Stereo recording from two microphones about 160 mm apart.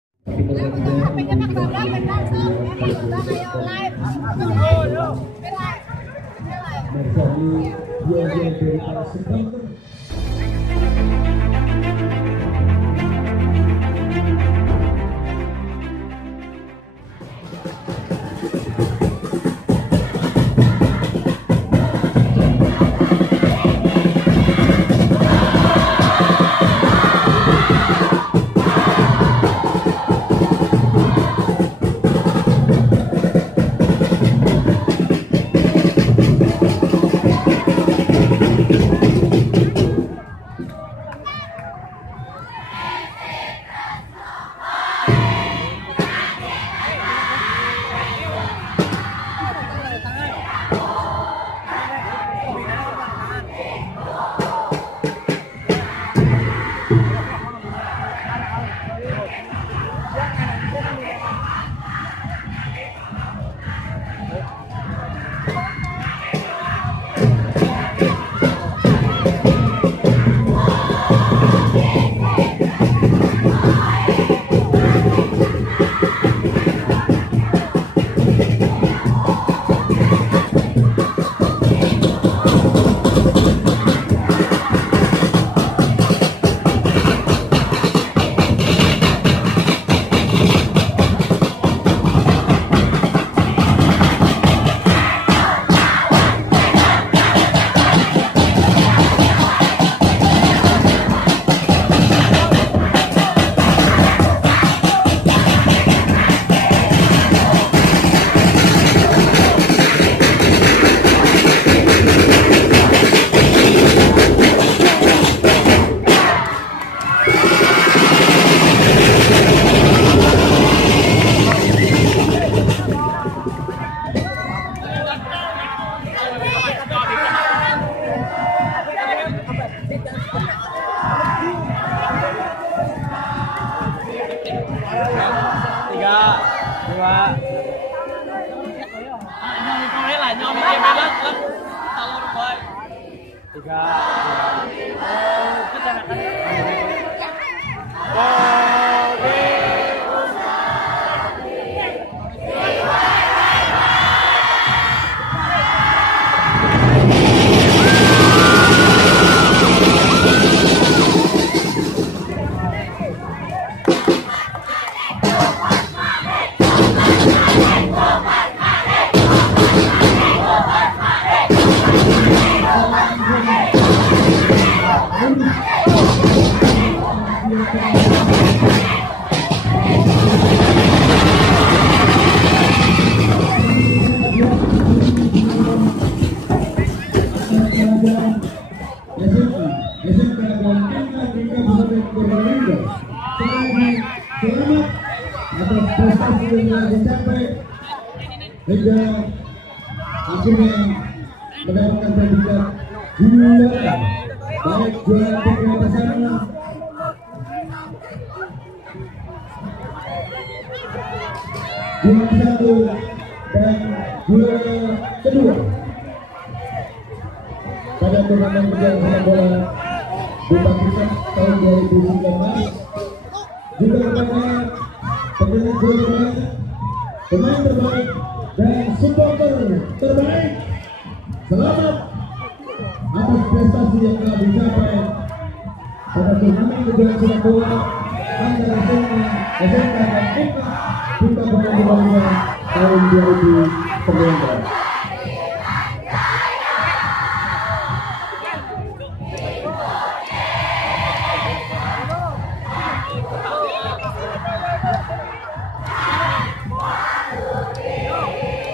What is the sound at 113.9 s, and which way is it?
Train, 85° left.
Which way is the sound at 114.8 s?
80° left.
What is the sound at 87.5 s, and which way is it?
Music, centre (ahead or behind).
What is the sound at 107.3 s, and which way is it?
Music, 60° left (ahead or behind).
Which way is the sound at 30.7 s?
15° left (ahead or behind).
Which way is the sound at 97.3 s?
30° right (ahead or behind).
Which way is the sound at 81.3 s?
20° left (ahead or behind).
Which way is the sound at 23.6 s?
25° left (ahead or behind).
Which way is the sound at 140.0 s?
5° right (ahead or behind).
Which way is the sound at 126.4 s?
45° left (ahead or behind).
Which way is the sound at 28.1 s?
20° left (ahead or behind).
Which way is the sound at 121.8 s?
50° left (ahead or behind).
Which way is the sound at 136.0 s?
70° right (ahead or behind).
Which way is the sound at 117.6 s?
55° left (ahead or behind).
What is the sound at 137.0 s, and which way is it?
Cattle, 75° right (ahead or behind).